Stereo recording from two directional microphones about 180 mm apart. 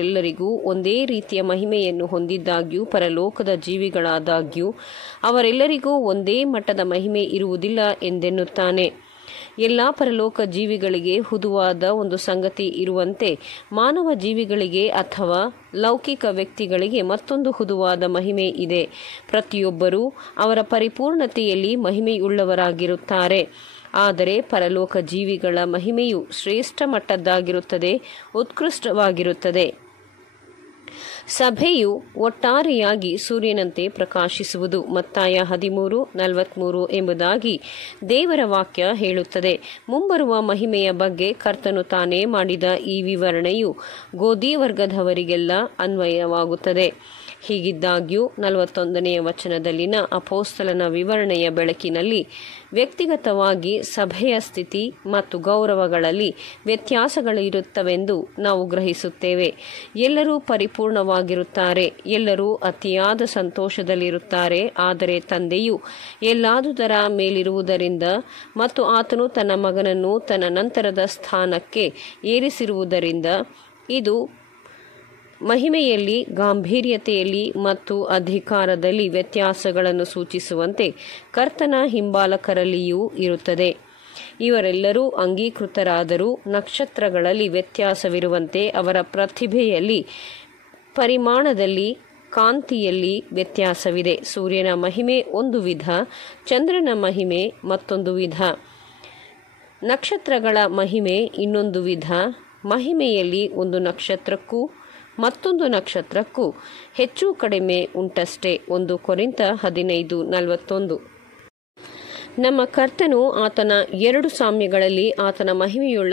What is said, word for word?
ಎಲ್ಲರಿಗೂ ಒಂದೇ ರೀತಿಯ ಮಹಿಮೆಯನ್ನು ಹೊಂದಿದ್ದಾಗ್ಯೂ ಪರಲೋಕದ ಜೀವಿಗಳಾದಾಗ್ಯೂ ಅವರೆಲ್ಲರಿಗೂ ಒಂದೇ ಮಟ್ಟದ ಮಹಿಮೆ ಇರುವುದಿಲ್ಲ ಎಂದೆನ್ನುತ್ತಾನೆ. ಎಲ್ಲ ಪರಲೋಕ ಜೀವಿಗಳಿಗೆ ಹುದುವಾದ ಒಂದು ಸಂಗತಿ ಇರುವಂತೆ ಮಾನವ ಜೀವಿಗಳಿಗೆ ಅಥವಾ ಲೌಕಿಕ ವ್ಯಕ್ತಿಗಳಿಗೆ ಮತ್ತೊಂದು ಹುದುವಾದ ಮಹಿಮೆ ಇದೆ. ಪ್ರತಿಯೊಬ್ಬರೂ ಅವರ ಪರಿಪೂರ್ಣತೆಯಲ್ಲಿ ಮಹಿಮೆಯುಳ್ಳವರಾಗಿರುತ್ತಾರೆ. ಆದರೆ ಪರಲೋಕ ಜೀವಿಗಳ ಮಹಿಮೆಯು ಶ್ರೇಷ್ಠ ಮಟ್ಟದ್ದಾಗಿರುತ್ತದೆ, ಉತ್ಕೃಷ್ಟವಾಗಿರುತ್ತದೆ. ಸಭೆಯು ಒಟ್ಟಾರೆಯಾಗಿ ಸೂರ್ಯನಂತೆ ಪ್ರಕಾಶಿಸುವುದು. ಮತ್ತಾಯ ಹದಿಮೂರು ನಲವತ್ಮೂರು ಎಂಬುದಾಗಿ ದೇವರ ವಾಕ್ಯ ಹೇಳುತ್ತದೆ. ಮುಂಬರುವ ಮಹಿಮೆಯ ಬಗ್ಗೆ ಕರ್ತನು ತಾನೇ ಮಾಡಿದ ಈ ವಿವರಣೆಯು ಗೋಧಿ ವರ್ಗದವರಿಗೆಲ್ಲ ಅನ್ವಯವಾಗುತ್ತದೆ. ಹೀಗಿದ್ದಾಗ್ಯೂ ನಲವತ್ತೊಂದನೆಯ ವಚನದಲ್ಲಿನ ಅಪೊಸ್ತಲನ ವಿವರಣೆಯ ಬೆಳಕಿನಲ್ಲಿ ವ್ಯಕ್ತಿಗತವಾಗಿ ಸಭೆಯ ಸ್ಥಿತಿ ಮತ್ತು ಗೌರವಗಳಲ್ಲಿ ವ್ಯತ್ಯಾಸಗಳಿರುತ್ತವೆಂದು ನಾವು ಗ್ರಹಿಸುತ್ತೇವೆ. ಎಲ್ಲರೂ ಪರಿಪೂರ್ಣವಾಗಿರುತ್ತಾರೆ, ಎಲ್ಲರೂ ಅತಿಯಾದ ಸಂತೋಷದಲ್ಲಿರುತ್ತಾರೆ. ಆದರೆ ತಂದೆಯು ಎಲ್ಲಾದುದರ ಮೇಲಿರುವುದರಿಂದ ಮತ್ತು ಆತನು ತನ್ನ ಮಗನನ್ನು ತನ್ನ ನಂತರದ ಸ್ಥಾನಕ್ಕೆ ಏರಿಸಿರುವುದರಿಂದ ಇದು ಮಹಿಮೆಯಲ್ಲಿ, ಗಾಂಭೀರ್ಯತೆಯಲ್ಲಿ ಮತ್ತು ಅಧಿಕಾರದಲ್ಲಿ ವ್ಯತ್ಯಾಸಗಳನ್ನು ಸೂಚಿಸುವಂತೆ ಕರ್ತನ ಹಿಂಬಾಲಕರಲ್ಲಿಯೂ ಇರುತ್ತದೆ. ಇವರೆಲ್ಲರೂ ಅಂಗೀಕೃತರಾದರೂ ನಕ್ಷತ್ರಗಳಲ್ಲಿ ವ್ಯತ್ಯಾಸವಿರುವಂತೆ ಅವರ ಪ್ರತಿಭೆಯಲ್ಲಿ, ಪರಿಮಾಣದಲ್ಲಿ, ಕಾಂತಿಯಲ್ಲಿ ವ್ಯತ್ಯಾಸವಿದೆ. ಸೂರ್ಯನ ಮಹಿಮೆ ಒಂದು ವಿಧ, ಚಂದ್ರನ ಮಹಿಮೆ ಮತ್ತೊಂದು ವಿಧ, ನಕ್ಷತ್ರಗಳ ಮಹಿಮೆ ಇನ್ನೊಂದು ವಿಧ. ಮಹಿಮೆಯಲ್ಲಿ ಒಂದು ನಕ್ಷತ್ರಕ್ಕೂ ಮತ್ತೊಂದು ನಕ್ಷತ್ರಕ್ಕೂ ಹೆಚ್ಚು ಕಡಿಮೆ ಉಂಟಷ್ಟೇ. ಒಂದು ಕೊರಿಂಥ ಹದಿನೈದು ನಲವತ್ತೊಂದು. ನಮ್ಮ ಕರ್ತನು ಆತನ ಎರಡು ಸಾಮ್ಯಗಳಲ್ಲಿ ಆತನ ಮಹಿಮೆಯುಳ್ಳ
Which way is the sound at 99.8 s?
30° left (ahead or behind).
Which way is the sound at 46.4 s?
35° left (ahead or behind).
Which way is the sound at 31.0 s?
35° left (ahead or behind).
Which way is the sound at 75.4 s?
40° left (ahead or behind).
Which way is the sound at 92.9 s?
35° left (ahead or behind).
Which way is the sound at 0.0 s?
35° left (ahead or behind).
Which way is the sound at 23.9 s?
35° left (ahead or behind).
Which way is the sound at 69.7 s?
35° left (ahead or behind).